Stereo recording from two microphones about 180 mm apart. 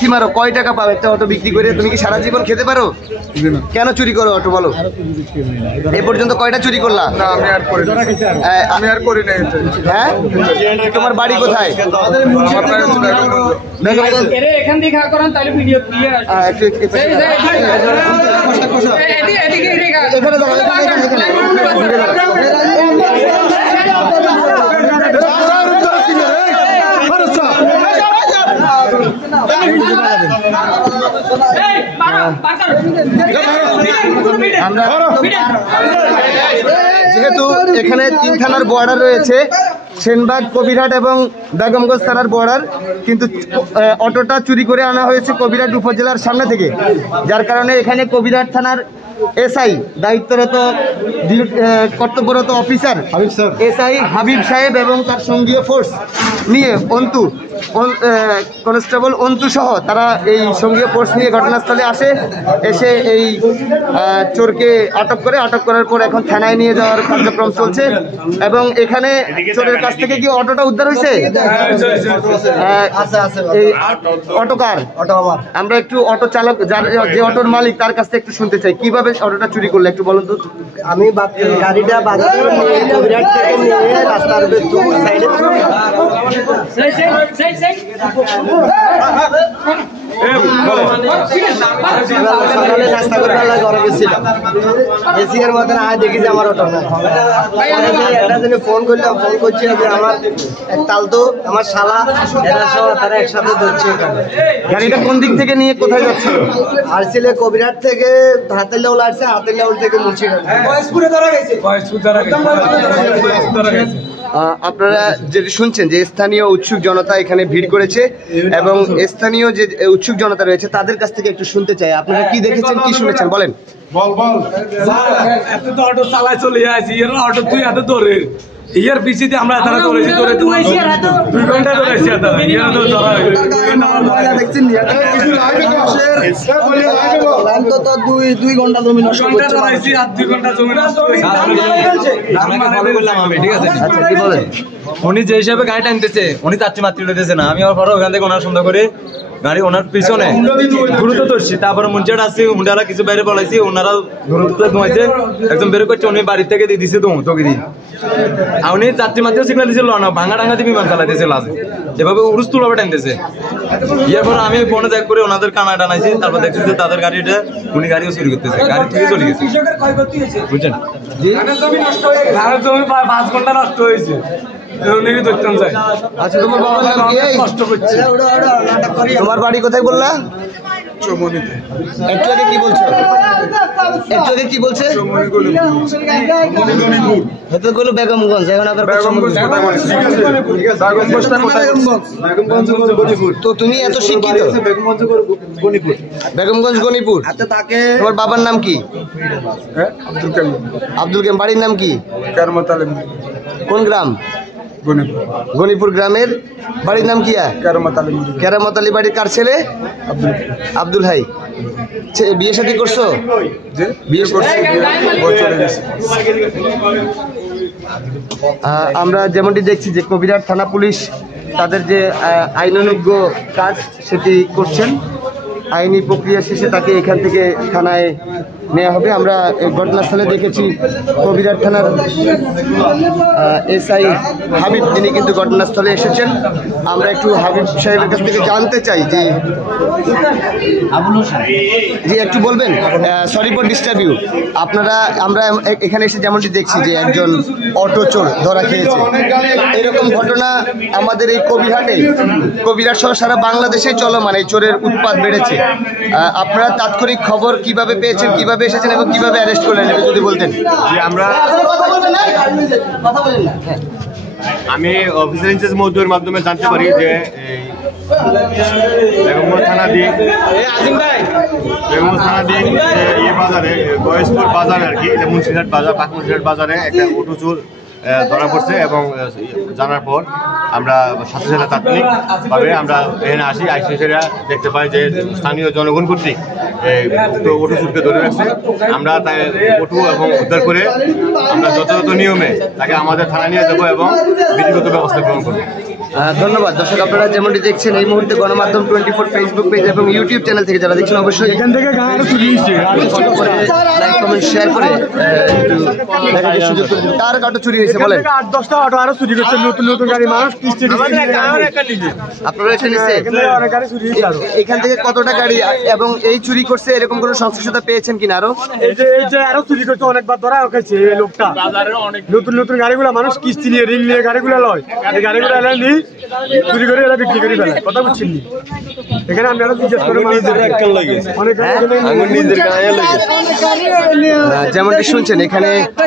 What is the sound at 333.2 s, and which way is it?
Speech, 25° right (ahead or behind).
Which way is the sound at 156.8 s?
10° left (ahead or behind).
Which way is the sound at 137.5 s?
60° right (ahead or behind).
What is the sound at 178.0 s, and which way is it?
Speech, 55° left (ahead or behind).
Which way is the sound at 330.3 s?
40° right (ahead or behind).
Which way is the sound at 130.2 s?
15° left (ahead or behind).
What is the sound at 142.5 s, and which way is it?
A man's voice, 40° left (ahead or behind).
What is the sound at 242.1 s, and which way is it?
Speech, 15° right (ahead or behind).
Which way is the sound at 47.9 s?
5° left (ahead or behind).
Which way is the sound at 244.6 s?
20° right (ahead or behind).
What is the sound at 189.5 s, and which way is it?
A man's voice, 10° left (ahead or behind).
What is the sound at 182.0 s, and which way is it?
A man's voice, 40° right (ahead or behind).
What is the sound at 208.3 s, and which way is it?
A man's voice, 20° right (ahead or behind).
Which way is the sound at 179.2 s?
15° right (ahead or behind).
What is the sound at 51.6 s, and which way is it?
Speech, 5° left (ahead or behind).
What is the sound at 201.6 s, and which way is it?
A man's voice, 20° right (ahead or behind).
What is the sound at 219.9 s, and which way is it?
A man's voice, 10° left (ahead or behind).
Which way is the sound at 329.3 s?
10° left (ahead or behind).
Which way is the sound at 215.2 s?
5° left (ahead or behind).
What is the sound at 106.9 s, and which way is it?
A man's voice, 10° left (ahead or behind).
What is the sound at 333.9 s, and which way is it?
A man's voice, 10° left (ahead or behind).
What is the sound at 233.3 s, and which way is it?
Speech, 15° right (ahead or behind).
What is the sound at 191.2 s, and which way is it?
Speech, 75° right (ahead or behind).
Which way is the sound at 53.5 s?
10° right (ahead or behind).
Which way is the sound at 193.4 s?
35° left (ahead or behind).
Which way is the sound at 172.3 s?
10° left (ahead or behind).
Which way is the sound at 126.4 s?
5° left (ahead or behind).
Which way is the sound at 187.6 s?
40° left (ahead or behind).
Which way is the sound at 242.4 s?
25° right (ahead or behind).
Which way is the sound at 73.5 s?
10° right (ahead or behind).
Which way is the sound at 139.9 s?
70° left (ahead or behind).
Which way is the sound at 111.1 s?
20° left (ahead or behind).